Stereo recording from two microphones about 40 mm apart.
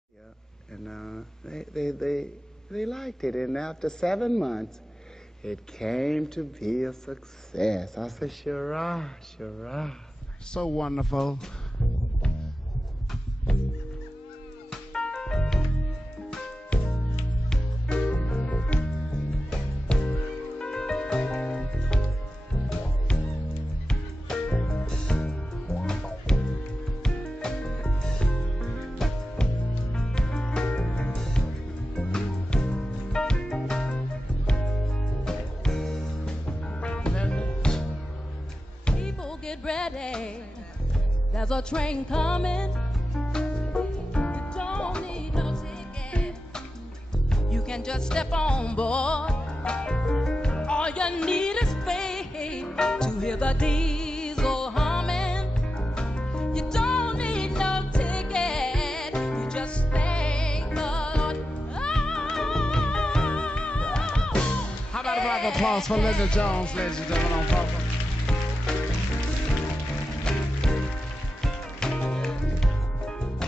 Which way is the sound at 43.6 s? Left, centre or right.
Left.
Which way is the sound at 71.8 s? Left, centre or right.
Centre.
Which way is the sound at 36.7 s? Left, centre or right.
Left.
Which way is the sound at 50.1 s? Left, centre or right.
Centre.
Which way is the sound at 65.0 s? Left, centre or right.
Centre.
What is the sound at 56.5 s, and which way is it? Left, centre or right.
Music, centre.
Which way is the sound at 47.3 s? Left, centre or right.
Centre.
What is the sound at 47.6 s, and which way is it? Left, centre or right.
Music, centre.